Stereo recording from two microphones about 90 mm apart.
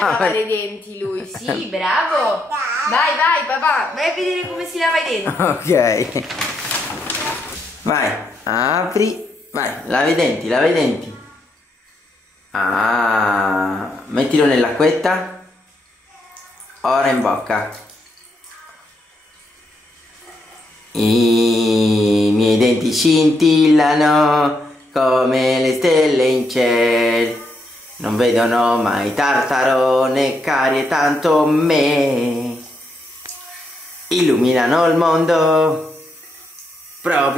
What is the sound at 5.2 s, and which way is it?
Speech, 25° left (ahead or behind).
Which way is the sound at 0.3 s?
20° left (ahead or behind).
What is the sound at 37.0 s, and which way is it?
Speech, 15° right (ahead or behind).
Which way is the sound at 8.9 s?
35° left (ahead or behind).